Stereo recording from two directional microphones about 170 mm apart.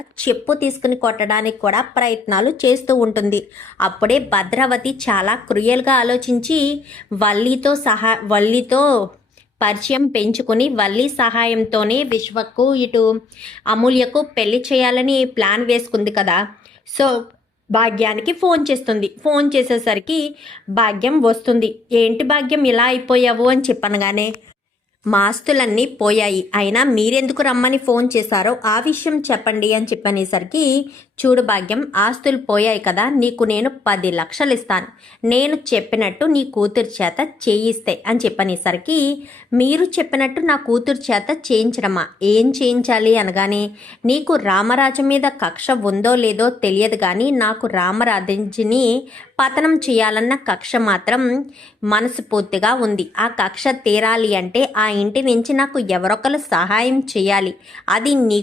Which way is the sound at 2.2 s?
35° left (ahead or behind).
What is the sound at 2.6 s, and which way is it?
A woman's voice, 20° left (ahead or behind).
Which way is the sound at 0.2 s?
15° left (ahead or behind).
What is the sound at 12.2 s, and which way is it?
Speech, 25° left (ahead or behind).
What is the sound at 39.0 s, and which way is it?
A woman's voice, 10° left (ahead or behind).